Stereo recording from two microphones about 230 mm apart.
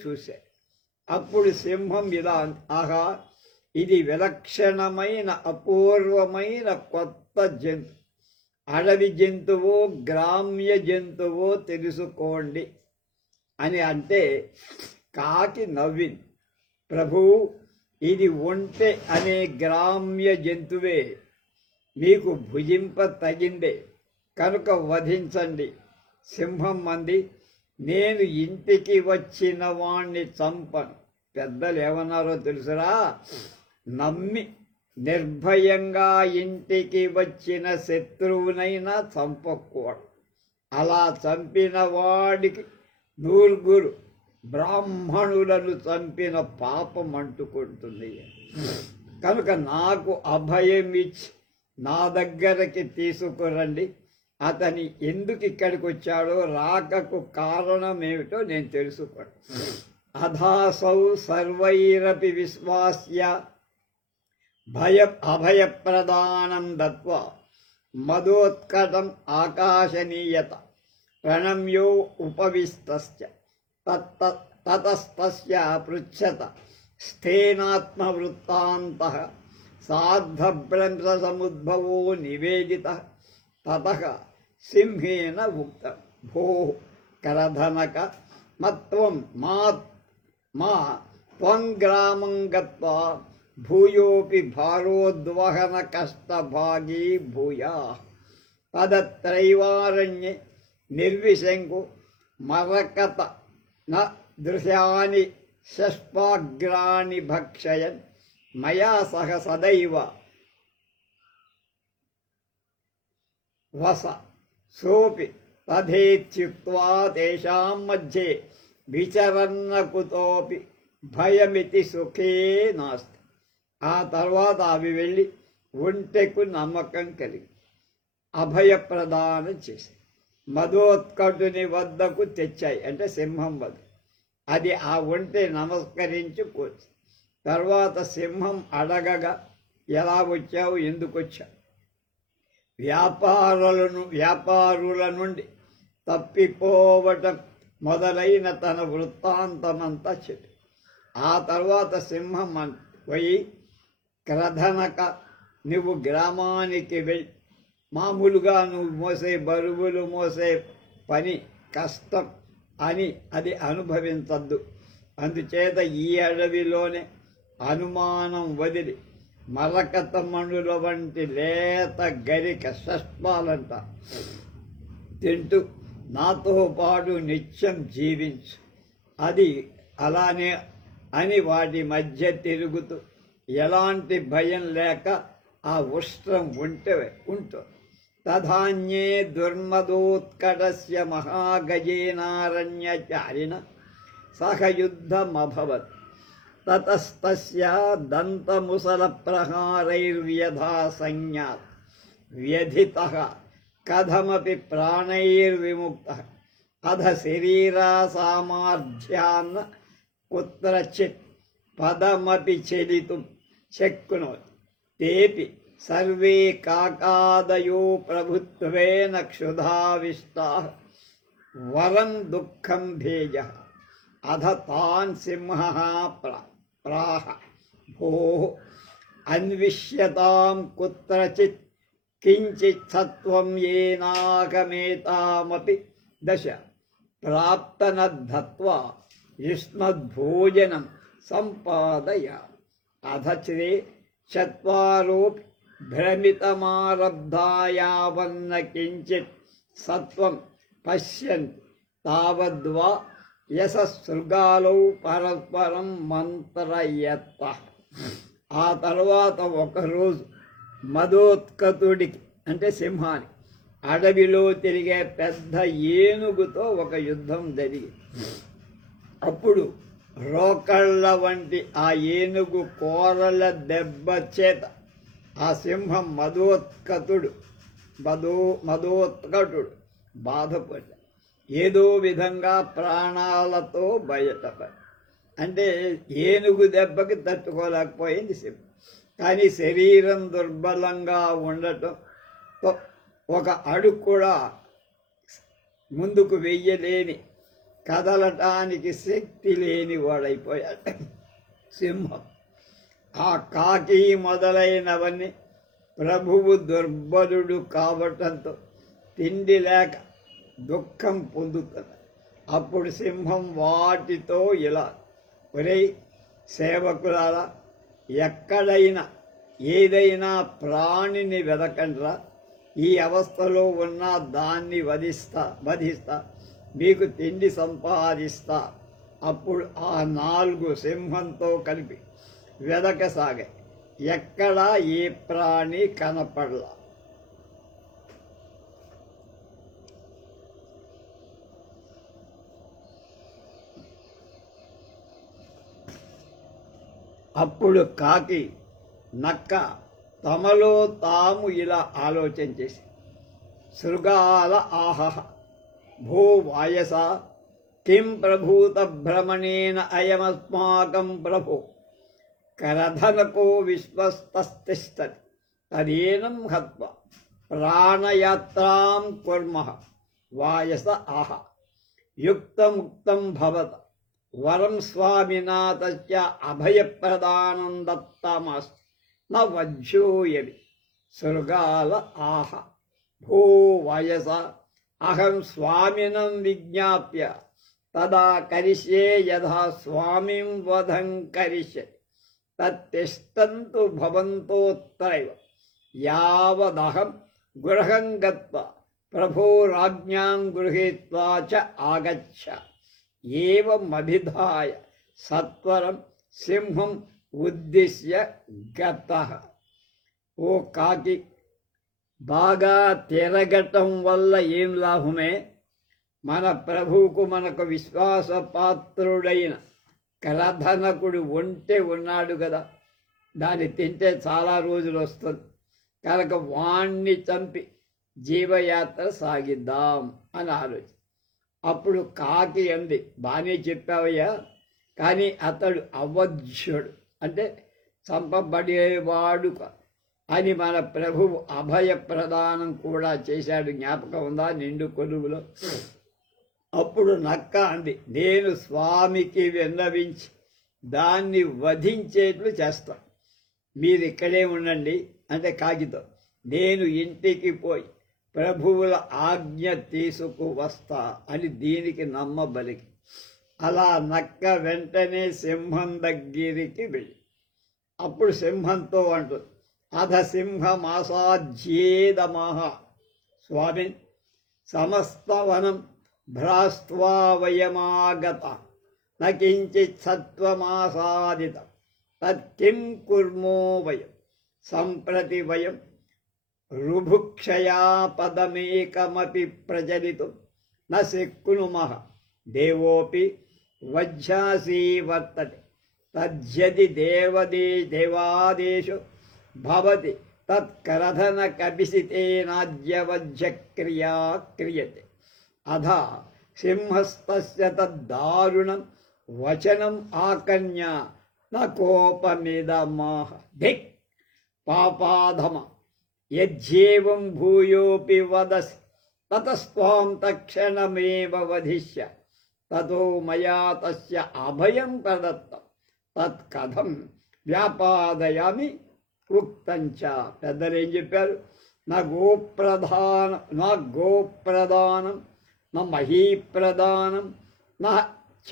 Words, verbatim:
చూశా. అప్పుడు సింహం ఇలా, ఆహా, ఇది విలక్షణమైన అపూర్వమైన కొత్త జంతు, అడవి జంతువు, గ్రామ్య జంతువు తెలుసుకోండి అని అంటే కాకి నవ్వింది. ప్రభు, ఇది ఒంటె అనే గ్రామ్య జంతువే, మీకు భుజింప తగిందే, కనుక వధించండి. సింహం మంది, నేను ఇంటికి వచ్చిన వాణ్ణి చంపను. పెద్దలు ఏమన్నారో తెలుసురా? నమ్మి నిర్భయంగా ఇంటికి వచ్చిన శత్రువునైనా చంపకూడదు. అలా చంపిన వాడికి నూరుగురు బ్రాహ్మణులను చంపిన పాపం అంటుకుంటుంది. కనుక నాకు అభయమిచ్చి నా దగ్గరకి తీసుకురండి. అతని ఎందుకు ఇక్కడికి వచ్చాడో, రాకకు కారణం ఏమిటో నేను తెలుసుకోండి. అధాసౌ సర్వైరపి విశ్వాస్య భయ అభయప్రదానం దత్వా మదోత్కటం ఆకాశనీయత ప్రణమ్యో ఉపవిష్టస్య తతస్తస్య పృచ్ఛత స్థేనాత్మవృత్తాంతః సార్ధబ్రహ్మసముద్భవో నివేదితః తతః సింహేన ఉక్తం, భో కరధనక మత్వం మా మా త్వం గ్రామం గత్వా భూయోపి భారోద్వహన కష్టభాగీ భూయా తదత్రైవారణ్యే నిర్విశంకు మరకత న దృశ్యాని షష్పాగ్రాని భక్షయన్ మయా సహ సదైవ వస సోపి తథేత్యుక్త్వా తేషాం మధ్యే విచరన్న కుతోపి భయమితి సుఖే నాస్తి. ఆ తర్వాత అవి వెళ్ళి ఒంటెకు నమ్మకం కలిగి అభయప్రదానం చేసి మదోత్కటుని వద్దకు తెచ్చాయి, అంటే సింహం వద్ద. అది ఆ ఒంటె నమస్కరించి కూర్చు. తర్వాత సింహం అడగగా, ఎలా వచ్చావు, ఎందుకు వచ్చావు? వ్యాపారులను వ్యాపారుల నుండి తప్పిపోవటం మొదలైన తన వృత్తాంతమంతా చెప్పి ఆ తర్వాత సింహం పోయి, క్రధనక, నువ్వు గ్రామానికి వెళ్ళి మామూలుగా నువ్వు మోసే బరువులు మోసే పని కష్టం అని అది అనుభవించద్దు. అందుచేత ఈ అడవిలోనే అనుమానం వదిలి మరకత మణుల వంటి లేత గరిక షష్పాలంట తింటూ నాతో పాటు నిత్యం జీవించు. అది అలానే అని వాటి మధ్య తిరుగుతూ ఎలాంటి భయం లేక ఆ ఉష్ట్రం ఉంటే ఉంటుంది. తధాన్యే దుర్మదోత్కటస్య మహాగజేనారణ్యచారిణ సహయుద్ధమభవత్ తతస్తస్య దంతముసల ప్రహారైర్వ్యధా సంజ్ఞాత్ వ్యధితః కథమపి ప్రాణైర్విముక్తః అధ శరీరా సామర్థ్యాన్న కుత్రచిత్ పదమపి చలితుం శక్నోతి. తేపి సర్వే కాకాదయో ప్రభుత్వేన క్షుధావిష్టాః వరం దుఃఖం భేజః అధ తాన్ సింహః ప్రాహ భోః అన్విష్యతాం కుత్రచిత్ కించిత్ సత్వం ఏనాగమేతామపి దశ ప్రాప్తనద్ధత్వా యుష్మద్భోజనం సంపాదయ. అధ చత్వారోపి భ్రమితమారబ్ధాయావన్న కించిత్ సత్వం పశ్యంతి తావద్వా యశశృగాలౌ పరస్పరం మంత్రయత్త. ఆ తర్వాత ఒకరోజు మదోత్కతుడికి, అంటే సింహానికి, అడవిలో తిరిగే పెద్ద ఏనుగుతో ఒక యుద్ధం జరిగింది. అప్పుడు రోకళ్ళ వంటి ఆ ఏనుగు కోరల దెబ్బ చేత ఆ సింహం మదోత్కతుడు మదో మదోత్కటుడు బాధపడ్డాడు. ఏదో విధంగా ప్రాణాలతో బయటపడి అంటే ఏనుగు దెబ్బకి తట్టుకోలేకపోయింది శివ. కానీ శరీరం దుర్బలంగా ఉండటం, ఒక అడుగు కూడా ముందుకు వెయ్యలేని, కదలటానికి శక్తి లేని వాడైపోయాడు సింహం. ఆ కాకి మొదలైనవన్నీ ప్రభువు దుర్బలుడు కావటంతో తిండి లేక దుఃఖం పొందుతున్నాడు. అప్పుడు సింహం వాటితో ఇలా, ఒరే సేవకులారా, ఎక్కడైనా ఏదైనా ప్రాణిని వెదకండ్రా, ఈ అవస్థలో ఉన్న దాన్ని వధిస్తా వధిస్తా మీకు తిండి సంపాదిస్తా. అప్పుడు ఆ నాలుగు సింహంతో కలిపి వెదకసాగాయి. ఎక్కడా ఏ ప్రాణి కనపడలా. అప్పుడు కాకి, నక్క తమలో తాము ఇలా ఆలోచన చేసి, శృగాల ఆహహ భూ వాయస కిం ప్రభూత భ్రమణేన అయమస్మాకం ప్రభో కరధనకో విశ్వస్తస్తిష్టతి తదేనం హత్వా ప్రాణయాత్రాం కుర్మః వాయస ఆహ యుక్తముక్తం భవత వరం స్వామినా తస్య అభయప్రదానం దత్తమస్తు న వజ్యోయమి. శృగాల ఆహ భూ వయస అహం స్వామినం విజ్ఞాప్య తదా కరిష్యే యథా స్వామిం వధం కరిష్యతి తత్తిష్టంతు భవంతోత్రైవ యావదహం గృహం గత్వా ప్రభోరాజ్ఞాం గృహీత్వా చ ఆగచ్చ. ఏవమభిధాయ సత్వరం సింహం ఉద్దిశ్య గతః. ఓ కాకి, బాగా తిరగటం వల్ల ఏం లాభమే? మన ప్రభువుకు మనకు విశ్వాసపాత్రుడైన కరధనకుడు ఒంటె ఉన్నాడు కదా, దాన్ని తింటే చాలా రోజులు వస్తుంది కనుక వాణ్ణి చంపి జీవయాత్ర సాగిద్దాం అని ఆలోచన. అప్పుడు కాకి అంది, బాగానే చెప్పావయ్యా, కానీ అతడు అవధ్యుడు, అంటే చంపబడేవాడు అని మన ప్రభువు అభయ ప్రదానం కూడా చేశాడు. జ్ఞాపకం ఉందా నిండు కొలువులో? అప్పుడు నక్క అంది, నేను స్వామికి విన్నవించి దాన్ని వధించేట్లు చేస్తాను, మీరు ఇక్కడే ఉండండి. అంటే కాకితో, నేను ఇంటికి పోయి ప్రభువుల ఆజ్ఞ తీసుకు వస్తా అని దీనికి నమ్మబలికి. అలా నక్క వెంటనే సింహం దగ్గరికి వెళ్ళి అప్పుడు సింహంతో అంటుంది, అధ సింహమాసాధ్యేదమః స్వామి సమస్తవనం భ్రాస్త్వా వయమాగత నకించిత్ సత్వమాసాదితం తత్కిం కుర్మో వయం సంప్రతి వయం రుభుక్షయా పదమేకమపి ప్రచలితుం న శక్నుమః దేవోపి వజ్జాసీ వర్తతే తజ్జది దేవదే దేవాదేశో భవతి తత్కరధన కపిసితేనాద్యవజ్జక్రియా క్రియతే అధ సింహస్తస్య తద్దారుణం వచనం ఆకన్య న కోపమిదమాహ. ధిక్ పాపాధమ యజ్జేవం భూయోపి వదసి తతస్త్వాం తక్షణమేవ వధిష్య తతో మయా తస్య అభయం ప్రదత్తం తత్కథం వ్యాపాదయామి ఉక్తంచ. పెద్దలు ఏం చెప్పారు? నా గోప్రధానం నా గోప్రదానం నా మహీప్రదానం నా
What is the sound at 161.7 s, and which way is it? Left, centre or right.
Mantra, left.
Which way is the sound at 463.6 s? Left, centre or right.
Left.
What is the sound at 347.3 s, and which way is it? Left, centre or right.
Speech, left.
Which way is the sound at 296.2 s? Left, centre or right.
Left.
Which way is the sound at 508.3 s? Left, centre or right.
Left.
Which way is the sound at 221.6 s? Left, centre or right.
Left.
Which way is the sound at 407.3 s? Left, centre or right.
Left.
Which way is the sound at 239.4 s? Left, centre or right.
Left.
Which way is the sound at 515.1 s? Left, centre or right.
Left.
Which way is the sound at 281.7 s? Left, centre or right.
Left.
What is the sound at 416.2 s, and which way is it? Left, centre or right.
Speech, left.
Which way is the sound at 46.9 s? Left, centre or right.
Left.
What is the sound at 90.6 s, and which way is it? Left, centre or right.
A man's voice, left.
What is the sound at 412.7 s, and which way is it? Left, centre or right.
Speech, left.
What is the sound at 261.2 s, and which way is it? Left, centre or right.
A man's voice, left.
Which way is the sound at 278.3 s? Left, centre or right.
Left.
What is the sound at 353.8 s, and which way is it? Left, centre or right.
Speech, left.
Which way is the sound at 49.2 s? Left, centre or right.
Left.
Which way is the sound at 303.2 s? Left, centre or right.
Left.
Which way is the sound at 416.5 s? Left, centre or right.
Left.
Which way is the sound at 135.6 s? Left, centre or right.
Left.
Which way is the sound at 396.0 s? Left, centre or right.
Left.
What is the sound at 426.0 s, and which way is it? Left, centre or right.
A man's voice, left.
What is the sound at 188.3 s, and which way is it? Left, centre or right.
Mantra, left.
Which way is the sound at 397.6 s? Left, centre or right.
Left.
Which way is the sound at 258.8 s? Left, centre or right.
Left.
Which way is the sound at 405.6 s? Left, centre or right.
Left.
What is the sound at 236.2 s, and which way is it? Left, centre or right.
A man's voice, left.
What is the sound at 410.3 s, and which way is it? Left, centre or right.
Speech, left.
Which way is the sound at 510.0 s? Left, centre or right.
Left.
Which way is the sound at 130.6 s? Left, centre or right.
Left.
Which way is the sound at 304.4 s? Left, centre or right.
Left.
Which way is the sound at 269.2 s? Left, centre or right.
Left.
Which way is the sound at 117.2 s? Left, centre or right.
Left.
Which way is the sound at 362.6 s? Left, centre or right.
Left.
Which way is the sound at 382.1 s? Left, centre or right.
Left.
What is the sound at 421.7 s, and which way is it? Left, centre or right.
A man's voice, left.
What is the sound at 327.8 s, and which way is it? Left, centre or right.
Speech, left.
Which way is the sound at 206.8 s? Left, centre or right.
Left.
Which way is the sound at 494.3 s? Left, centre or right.
Left.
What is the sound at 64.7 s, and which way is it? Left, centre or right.
A man's voice, left.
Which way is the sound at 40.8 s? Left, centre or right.
Left.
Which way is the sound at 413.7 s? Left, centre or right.
Left.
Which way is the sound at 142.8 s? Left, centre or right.
Left.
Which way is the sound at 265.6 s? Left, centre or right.
Left.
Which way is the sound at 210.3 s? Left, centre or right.
Left.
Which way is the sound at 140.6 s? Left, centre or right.
Left.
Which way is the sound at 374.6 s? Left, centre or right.
Left.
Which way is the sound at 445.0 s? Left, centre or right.
Left.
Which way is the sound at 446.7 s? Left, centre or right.
Left.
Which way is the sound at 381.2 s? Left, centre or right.
Left.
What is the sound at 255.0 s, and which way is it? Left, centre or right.
A man's voice, left.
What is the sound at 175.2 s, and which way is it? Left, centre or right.
A man's voice, left.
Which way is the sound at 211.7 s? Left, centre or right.
Left.